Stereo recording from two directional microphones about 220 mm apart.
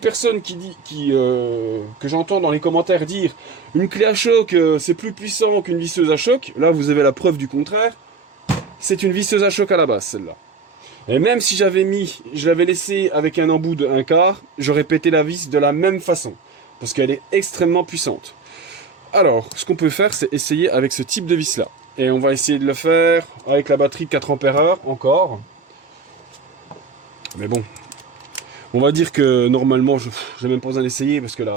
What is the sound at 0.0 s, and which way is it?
Speech, 50° right (ahead or behind).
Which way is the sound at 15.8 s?
45° right (ahead or behind).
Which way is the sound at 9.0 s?
50° right (ahead or behind).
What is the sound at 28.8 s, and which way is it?
Speech, 50° right (ahead or behind).